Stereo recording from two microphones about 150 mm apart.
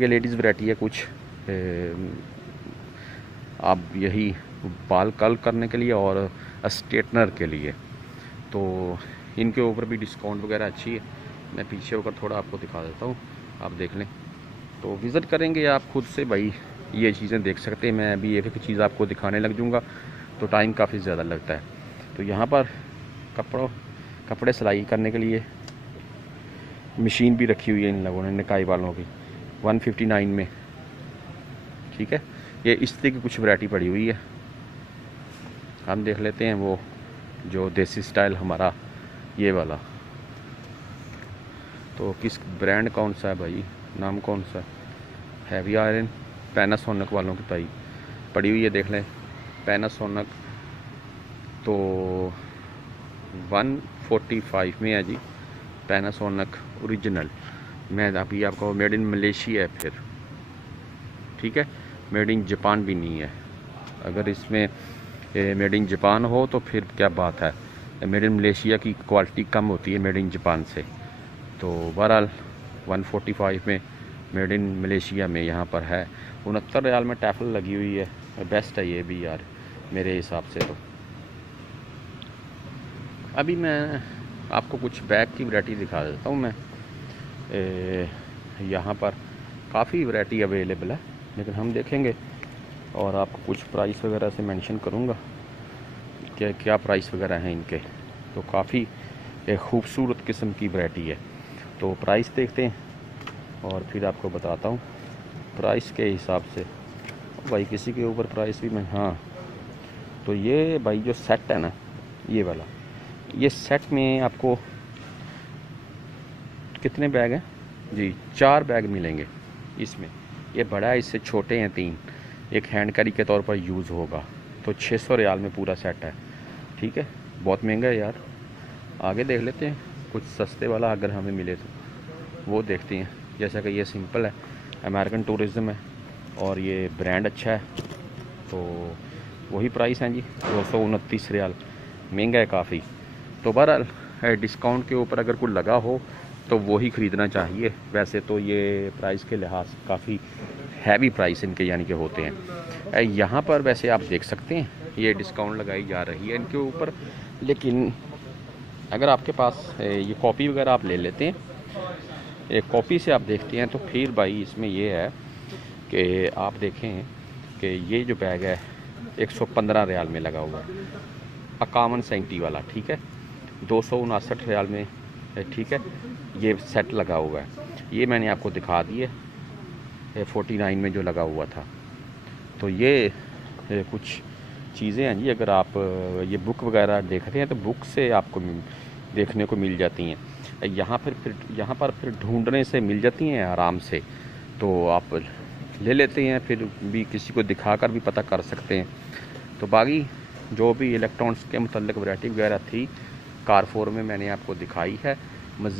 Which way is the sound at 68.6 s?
20° right (ahead or behind).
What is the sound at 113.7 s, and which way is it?
Speech, 5° left (ahead or behind).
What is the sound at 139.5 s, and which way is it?
Speech, 5° left (ahead or behind).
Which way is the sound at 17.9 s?
25° right (ahead or behind).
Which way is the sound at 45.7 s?
Centre (ahead or behind).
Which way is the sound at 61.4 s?
15° right (ahead or behind).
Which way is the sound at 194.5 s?
10° right (ahead or behind).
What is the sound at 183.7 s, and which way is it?
Speech, centre (ahead or behind).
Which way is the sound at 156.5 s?
5° left (ahead or behind).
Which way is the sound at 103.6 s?
5° left (ahead or behind).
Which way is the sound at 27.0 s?
Centre (ahead or behind).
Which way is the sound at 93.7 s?
15° left (ahead or behind).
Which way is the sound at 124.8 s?
Centre (ahead or behind).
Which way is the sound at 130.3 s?
10° left (ahead or behind).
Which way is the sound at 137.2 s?
5° left (ahead or behind).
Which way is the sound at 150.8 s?
5° left (ahead or behind).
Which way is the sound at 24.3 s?
5° left (ahead or behind).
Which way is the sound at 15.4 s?
Centre (ahead or behind).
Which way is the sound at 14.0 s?
Centre (ahead or behind).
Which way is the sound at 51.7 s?
20° right (ahead or behind).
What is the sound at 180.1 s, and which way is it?
Speech, 10° right (ahead or behind).